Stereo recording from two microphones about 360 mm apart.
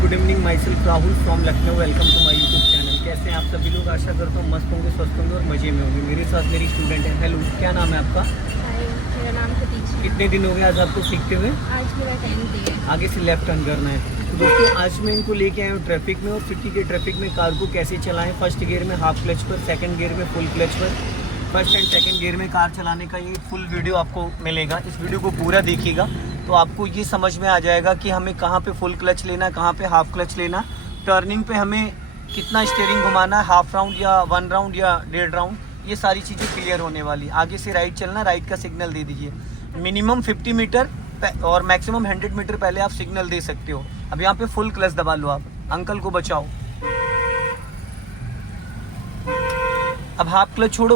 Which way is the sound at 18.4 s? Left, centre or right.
Left.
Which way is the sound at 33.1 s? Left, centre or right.
Centre.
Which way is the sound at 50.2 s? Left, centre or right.
Centre.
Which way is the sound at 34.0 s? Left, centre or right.
Centre.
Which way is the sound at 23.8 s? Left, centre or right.
Centre.